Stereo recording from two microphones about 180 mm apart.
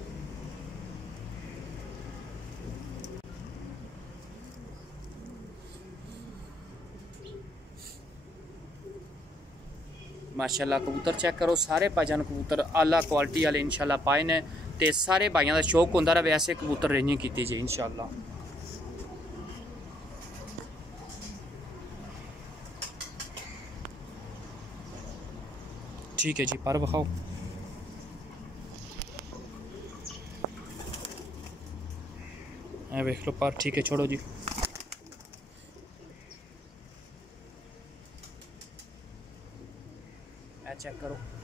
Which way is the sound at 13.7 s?
10° right (ahead or behind).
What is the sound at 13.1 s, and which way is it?
Speech, 20° right (ahead or behind).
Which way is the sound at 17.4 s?
15° right (ahead or behind).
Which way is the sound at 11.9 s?
5° right (ahead or behind).